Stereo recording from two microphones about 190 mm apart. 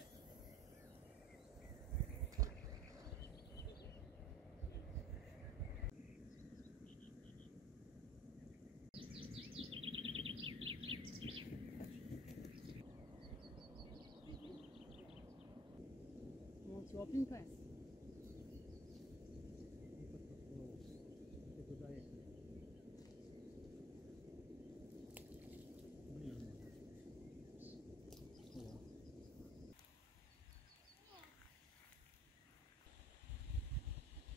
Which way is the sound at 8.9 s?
30° right (ahead or behind).